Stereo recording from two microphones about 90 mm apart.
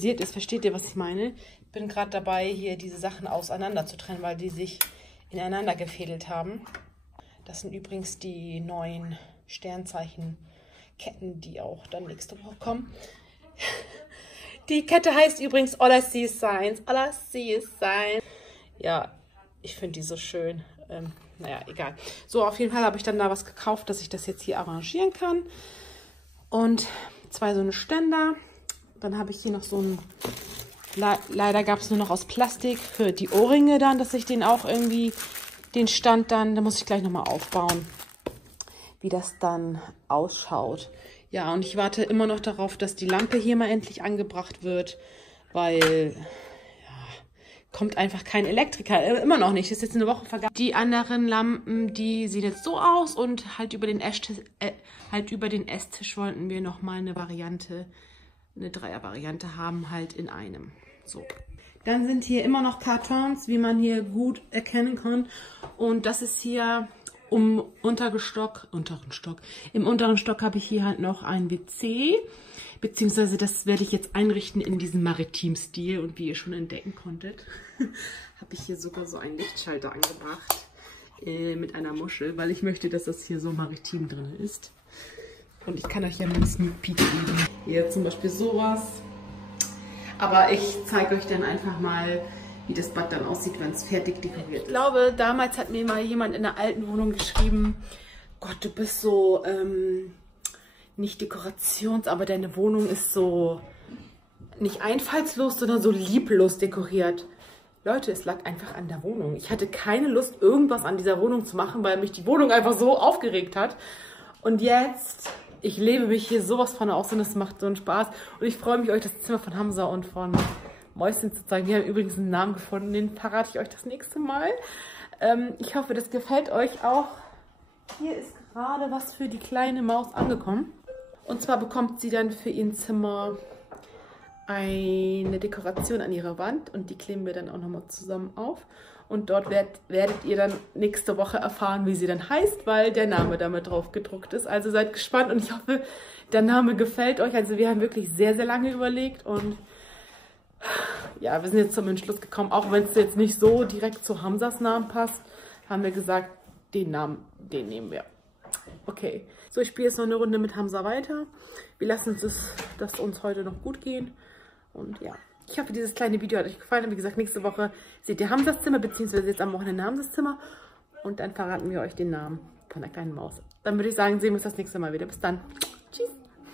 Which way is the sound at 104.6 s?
5° right (ahead or behind).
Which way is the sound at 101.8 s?
Centre (ahead or behind).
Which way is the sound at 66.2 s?
20° left (ahead or behind).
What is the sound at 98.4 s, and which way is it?
Speech, 25° right (ahead or behind).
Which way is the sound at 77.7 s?
35° left (ahead or behind).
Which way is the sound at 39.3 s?
10° right (ahead or behind).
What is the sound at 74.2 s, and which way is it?
A woman's voice, centre (ahead or behind).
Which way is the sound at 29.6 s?
50° left (ahead or behind).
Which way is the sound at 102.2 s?
15° right (ahead or behind).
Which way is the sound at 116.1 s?
5° right (ahead or behind).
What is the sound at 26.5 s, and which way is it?
Speech, 15° left (ahead or behind).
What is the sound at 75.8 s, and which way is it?
Speech, 5° left (ahead or behind).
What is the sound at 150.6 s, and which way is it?
Speech, 15° right (ahead or behind).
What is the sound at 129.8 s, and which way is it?
Speech, 5° right (ahead or behind).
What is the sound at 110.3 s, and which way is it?
Speech, 20° right (ahead or behind).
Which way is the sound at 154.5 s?
20° right (ahead or behind).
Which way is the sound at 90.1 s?
15° left (ahead or behind).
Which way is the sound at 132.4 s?
10° right (ahead or behind).